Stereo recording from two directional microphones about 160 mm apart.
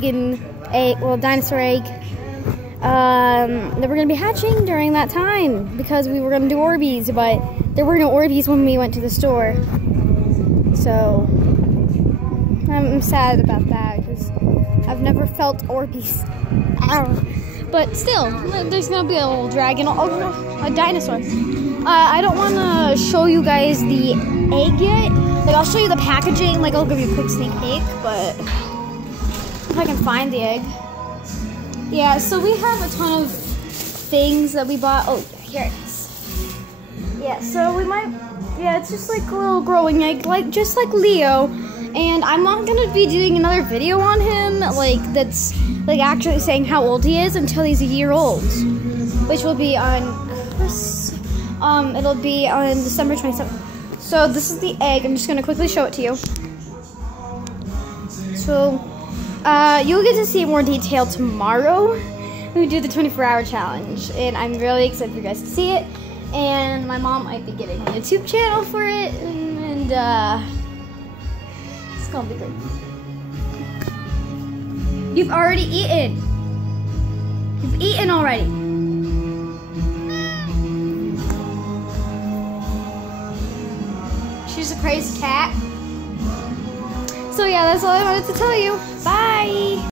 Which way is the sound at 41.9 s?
25° right (ahead or behind).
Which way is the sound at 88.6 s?
5° right (ahead or behind).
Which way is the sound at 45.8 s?
10° right (ahead or behind).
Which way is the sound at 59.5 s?
Centre (ahead or behind).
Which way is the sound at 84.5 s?
Centre (ahead or behind).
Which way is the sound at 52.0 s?
15° right (ahead or behind).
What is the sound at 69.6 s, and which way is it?
Music, 10° right (ahead or behind).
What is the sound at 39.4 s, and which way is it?
A child's voice, 10° right (ahead or behind).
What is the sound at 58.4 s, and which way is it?
Music, 10° left (ahead or behind).